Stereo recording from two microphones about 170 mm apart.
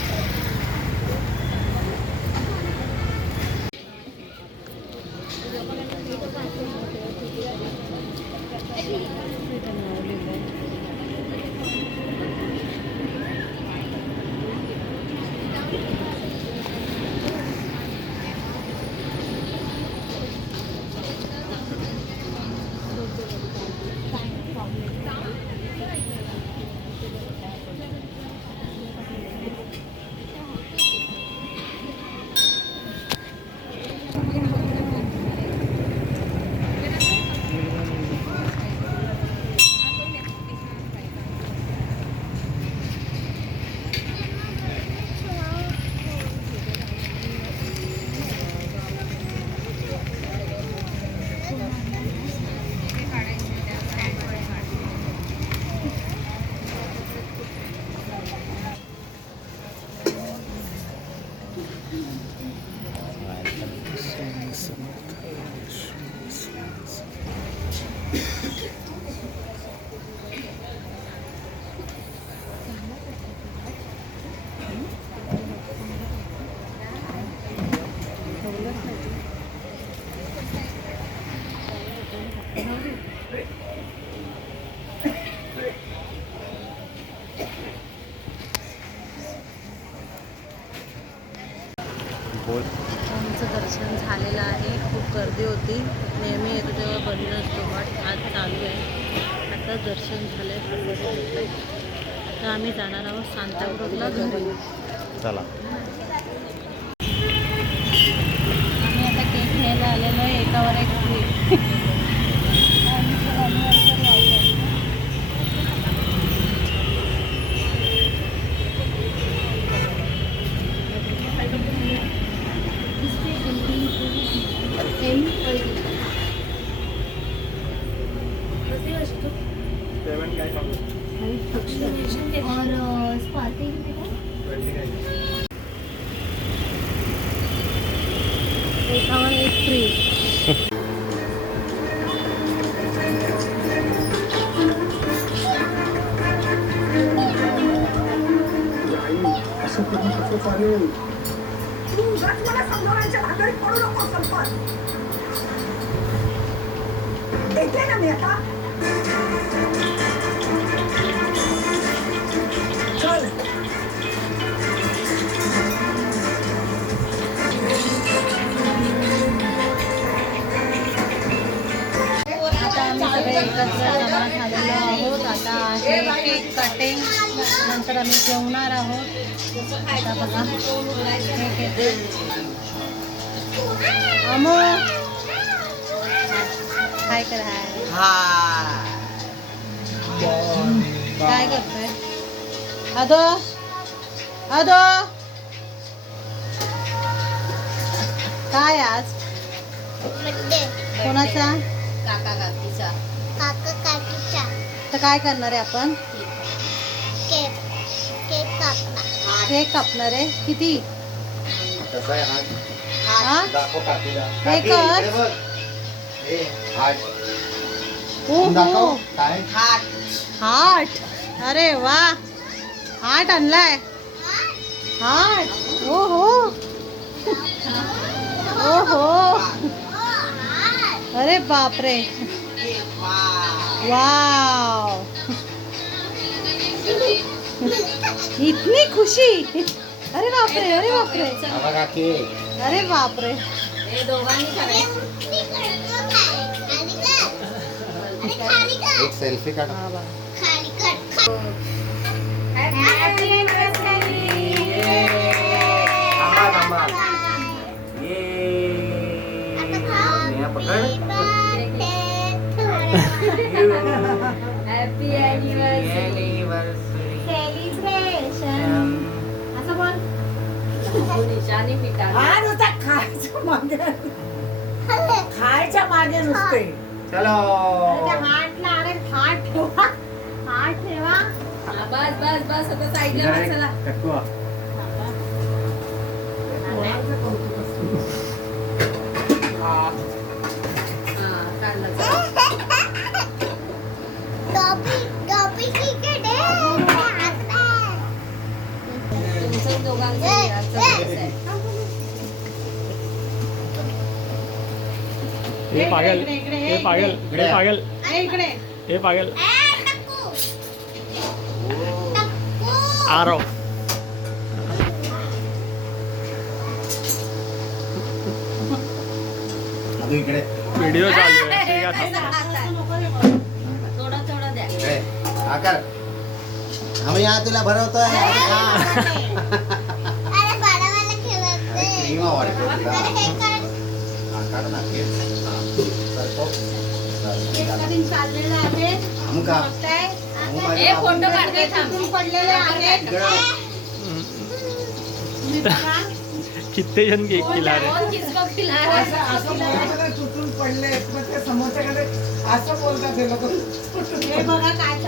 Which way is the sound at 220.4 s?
5° right (ahead or behind).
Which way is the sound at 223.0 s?
10° right (ahead or behind).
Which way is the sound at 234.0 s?
15° right (ahead or behind).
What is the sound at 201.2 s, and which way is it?
Speech, centre (ahead or behind).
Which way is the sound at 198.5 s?
5° right (ahead or behind).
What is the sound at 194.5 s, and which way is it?
Speech, 5° right (ahead or behind).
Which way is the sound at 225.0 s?
15° right (ahead or behind).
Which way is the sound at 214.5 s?
5° right (ahead or behind).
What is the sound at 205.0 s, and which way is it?
Speech, 5° right (ahead or behind).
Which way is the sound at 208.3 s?
35° right (ahead or behind).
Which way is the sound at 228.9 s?
10° right (ahead or behind).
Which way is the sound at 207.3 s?
40° right (ahead or behind).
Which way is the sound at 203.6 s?
35° right (ahead or behind).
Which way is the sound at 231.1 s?
10° right (ahead or behind).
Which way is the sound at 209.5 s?
Centre (ahead or behind).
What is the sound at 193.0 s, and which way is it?
Speech, centre (ahead or behind).